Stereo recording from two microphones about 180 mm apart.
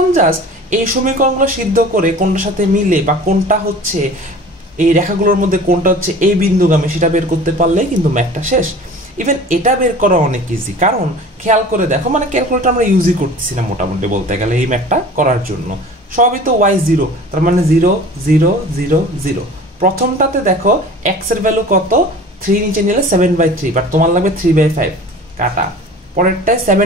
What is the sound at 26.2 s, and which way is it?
Speech, 50° right (ahead or behind).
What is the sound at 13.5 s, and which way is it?
Speech, 45° right (ahead or behind).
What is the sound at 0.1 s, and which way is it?
Speech, 45° right (ahead or behind).